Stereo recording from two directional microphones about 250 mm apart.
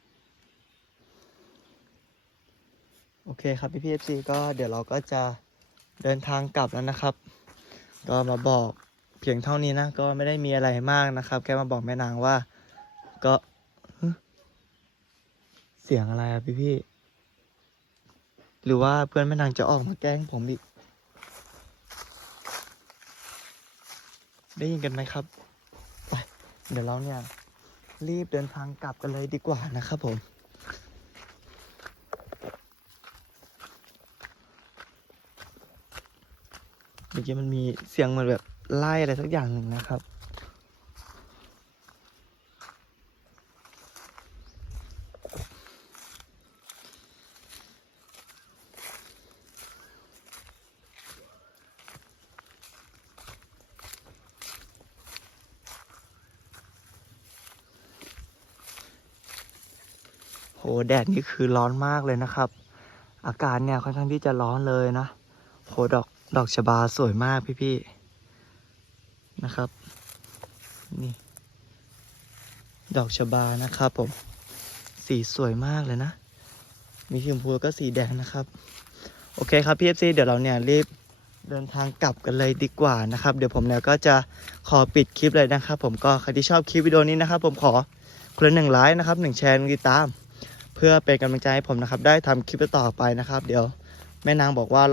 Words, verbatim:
โอเคครับพี่พี่เอฟซีก็เดี๋ยวเราก็จะเดินทางกลับแล้วนะครับก็มาบอกเพียงเท่านี้นะก็ไม่ได้มีอะไรมากนะครับแค่มาบอกแม่นางว่าก็เสียงอะไรอะพี่พี่หรือว่าเพื่อนแม่นางจะออกมาแกล้งผมอีกได้ยินกันไหมครับไปเดี๋ยวเราเนี่ยรีบเดินทางกลับกันเลยดีกว่านะครับผมเมื่อกี้มันมีเสียงเหมือนแบบไล่อะไรสักอย่างหนึ่งนะครับโหแดดนี่คือร้อนมากเลยนะครับอากาศเนี่ยค่อนข้างที่จะร้อนเลยนะโหดอกดอกชบาสวยมากพี่ๆนะครับนี่ดอกชบานะครับผมสีสวยมากเลยนะมีสีชมพูก็สีแดงนะครับโอเคครับพี่เอฟซีเดี๋ยวเราเนี่ยรีบเดินทางกลับกันเลยดีกว่านะครับเดี๋ยวผมเนี่ยก็จะขอปิดคลิปเลยนะครับผมก็ใครที่ชอบคลิปวิดีโอนี้นะครับผมขอคนละหนึ่งไลค์นะครับหนึ่งแชร์หนึ่งติดตามเพื่อเป็นกำลังใจให้ผมนะครับได้ทำคลิปต่อไปนะครับเดี๋ยวแม่นางบอกว่า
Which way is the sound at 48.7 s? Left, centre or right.
Centre.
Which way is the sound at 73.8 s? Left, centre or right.
Centre.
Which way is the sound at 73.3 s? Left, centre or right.
Left.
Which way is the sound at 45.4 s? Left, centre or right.
Centre.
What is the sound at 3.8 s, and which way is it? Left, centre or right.
Speech, centre.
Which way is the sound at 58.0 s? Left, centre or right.
Centre.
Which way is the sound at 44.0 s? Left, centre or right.
Centre.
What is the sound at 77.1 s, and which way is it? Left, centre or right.
Speech, centre.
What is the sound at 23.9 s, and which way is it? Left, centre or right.
Walk, centre.